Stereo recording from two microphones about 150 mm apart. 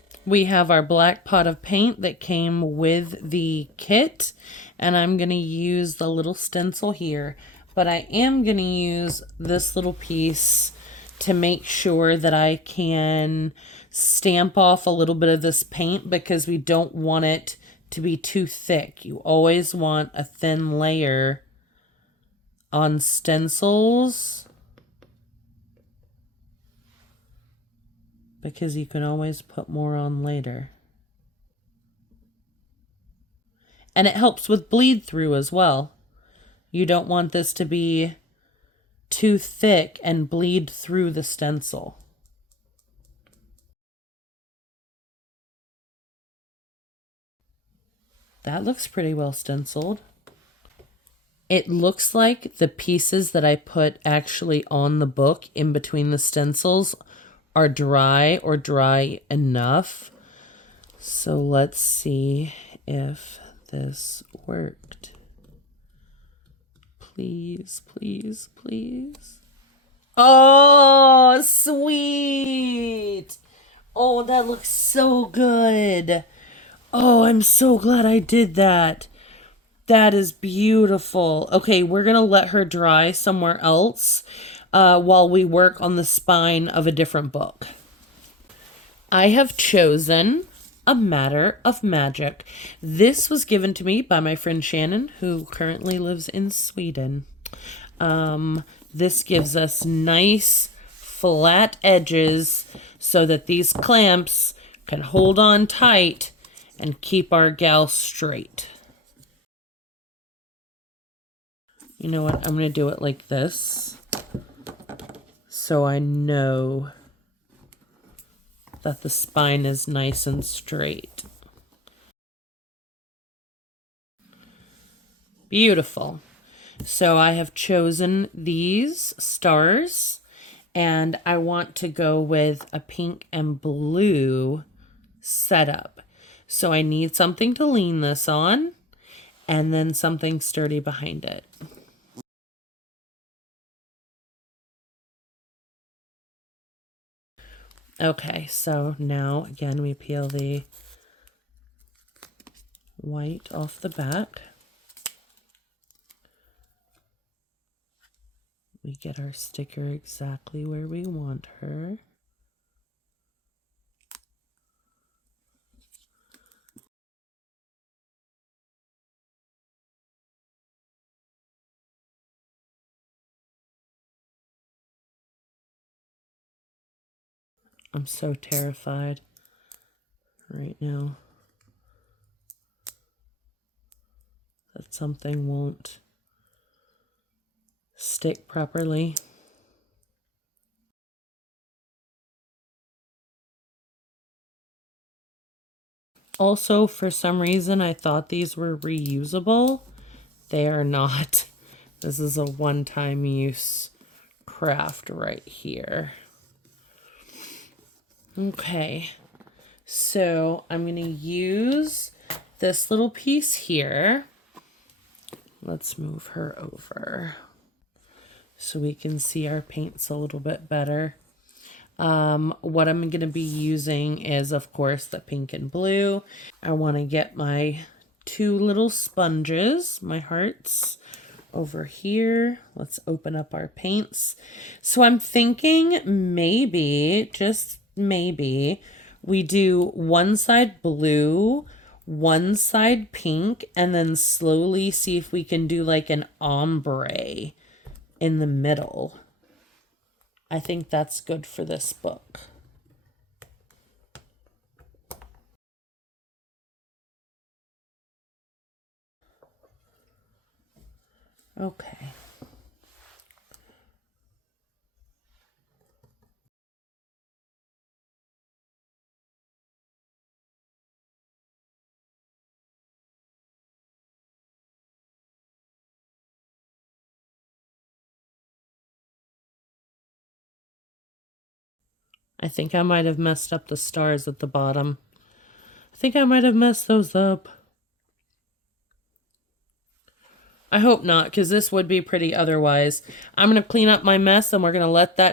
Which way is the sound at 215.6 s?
40° left (ahead or behind).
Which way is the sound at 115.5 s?
25° left (ahead or behind).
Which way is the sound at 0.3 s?
60° left (ahead or behind).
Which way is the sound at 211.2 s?
65° left (ahead or behind).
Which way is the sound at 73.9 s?
55° left (ahead or behind).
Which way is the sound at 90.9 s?
45° left (ahead or behind).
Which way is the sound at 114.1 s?
15° right (ahead or behind).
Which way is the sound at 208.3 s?
55° left (ahead or behind).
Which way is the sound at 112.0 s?
45° left (ahead or behind).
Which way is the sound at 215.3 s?
50° left (ahead or behind).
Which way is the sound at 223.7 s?
55° left (ahead or behind).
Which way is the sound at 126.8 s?
55° left (ahead or behind).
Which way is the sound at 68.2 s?
55° left (ahead or behind).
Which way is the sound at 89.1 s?
50° left (ahead or behind).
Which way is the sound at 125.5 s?
55° left (ahead or behind).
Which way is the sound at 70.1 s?
55° left (ahead or behind).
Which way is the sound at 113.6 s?
25° left (ahead or behind).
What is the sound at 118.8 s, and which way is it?
Speech, 40° left (ahead or behind).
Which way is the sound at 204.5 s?
40° left (ahead or behind).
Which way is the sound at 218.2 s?
50° left (ahead or behind).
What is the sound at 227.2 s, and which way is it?
Speech, 55° left (ahead or behind).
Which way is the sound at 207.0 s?
55° left (ahead or behind).